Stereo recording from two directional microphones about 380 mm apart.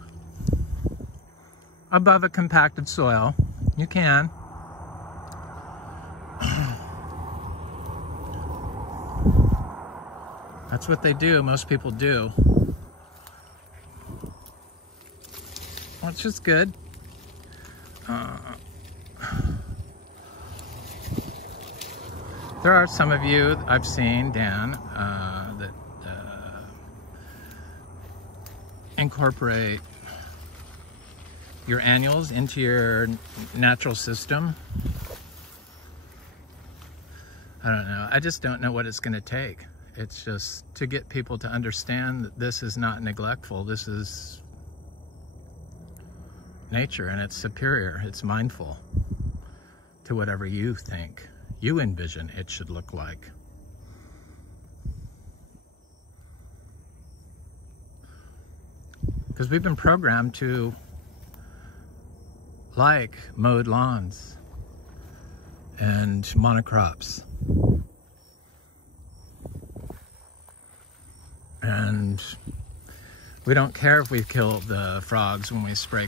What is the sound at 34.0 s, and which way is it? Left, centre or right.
Speech, centre.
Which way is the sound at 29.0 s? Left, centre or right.
Right.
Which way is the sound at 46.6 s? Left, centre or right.
Centre.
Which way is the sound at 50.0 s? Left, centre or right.
Centre.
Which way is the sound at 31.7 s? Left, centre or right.
Left.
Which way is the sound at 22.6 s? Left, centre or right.
Centre.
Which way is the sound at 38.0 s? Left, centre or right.
Centre.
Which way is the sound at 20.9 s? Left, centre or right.
Right.